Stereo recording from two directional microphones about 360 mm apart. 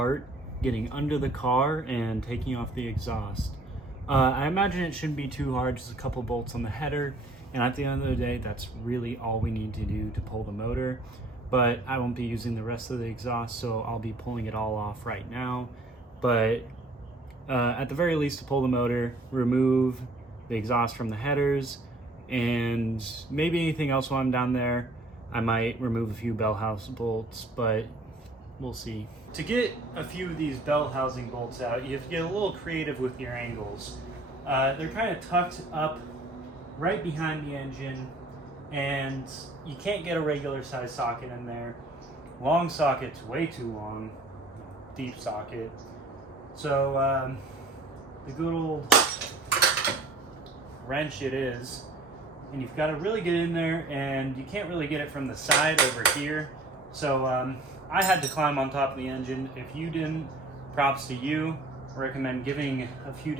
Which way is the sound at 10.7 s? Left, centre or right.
Centre.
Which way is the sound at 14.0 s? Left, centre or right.
Centre.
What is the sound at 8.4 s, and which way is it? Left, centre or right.
Speech, right.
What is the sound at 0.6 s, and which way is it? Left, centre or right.
Speech, centre.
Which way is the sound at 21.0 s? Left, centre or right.
Centre.